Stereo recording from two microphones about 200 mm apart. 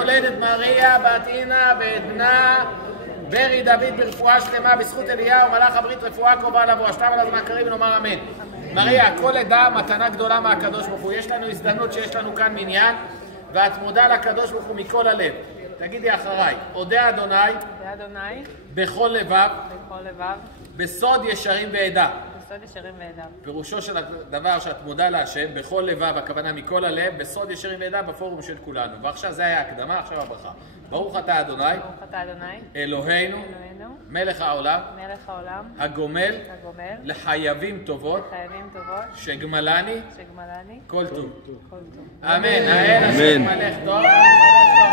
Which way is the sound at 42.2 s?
35° right (ahead or behind).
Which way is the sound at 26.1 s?
40° right (ahead or behind).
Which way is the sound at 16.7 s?
40° right (ahead or behind).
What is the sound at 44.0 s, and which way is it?
Music, 35° left (ahead or behind).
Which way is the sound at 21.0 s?
35° right (ahead or behind).